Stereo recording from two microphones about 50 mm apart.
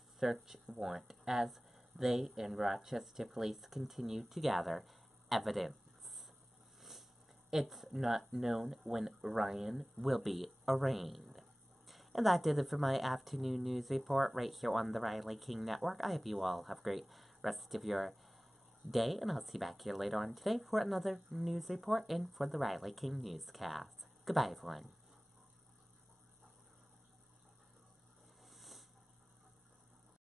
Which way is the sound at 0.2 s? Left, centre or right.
Centre.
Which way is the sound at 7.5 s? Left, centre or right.
Centre.